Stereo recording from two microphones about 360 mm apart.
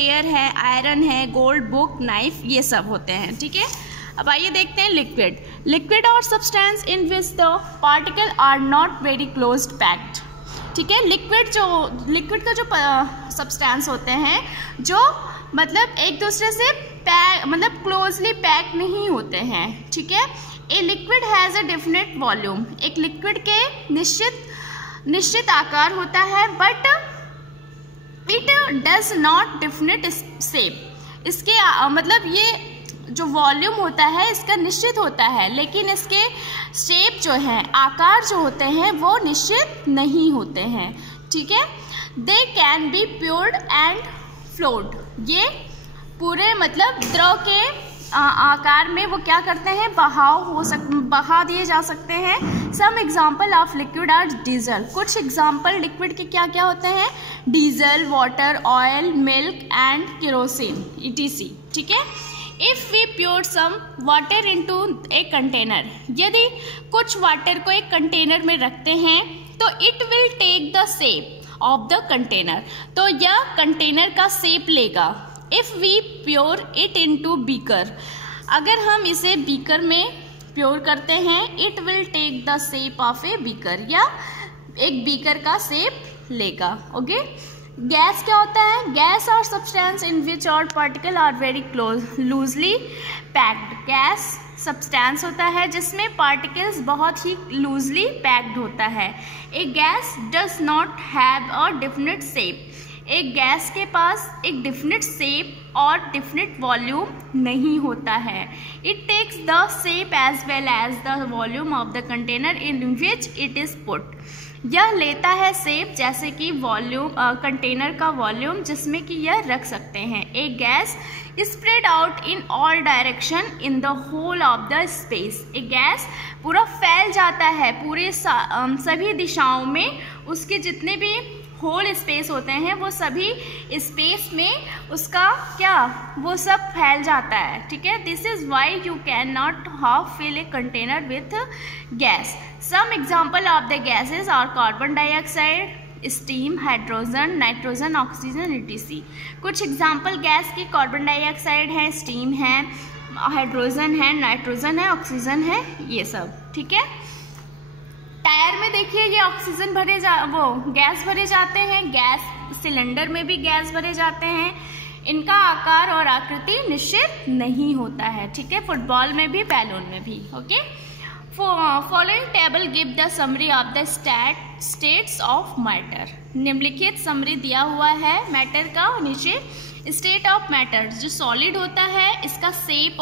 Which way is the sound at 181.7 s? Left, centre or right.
Centre.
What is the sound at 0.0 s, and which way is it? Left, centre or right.
Speech, right.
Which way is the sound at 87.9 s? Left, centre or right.
Centre.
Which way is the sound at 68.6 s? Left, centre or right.
Centre.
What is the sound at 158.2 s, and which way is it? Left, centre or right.
A woman's voice, centre.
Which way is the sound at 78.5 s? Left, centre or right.
Centre.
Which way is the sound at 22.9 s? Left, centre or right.
Centre.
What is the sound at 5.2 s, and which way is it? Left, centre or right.
A woman's voice, centre.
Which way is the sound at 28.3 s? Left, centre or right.
Centre.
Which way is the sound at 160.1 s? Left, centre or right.
Centre.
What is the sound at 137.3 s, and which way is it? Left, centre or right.
A woman's voice, centre.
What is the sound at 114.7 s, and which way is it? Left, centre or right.
A woman's voice, centre.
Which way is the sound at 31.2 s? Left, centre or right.
Centre.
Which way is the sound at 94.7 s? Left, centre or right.
Centre.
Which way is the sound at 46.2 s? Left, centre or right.
Centre.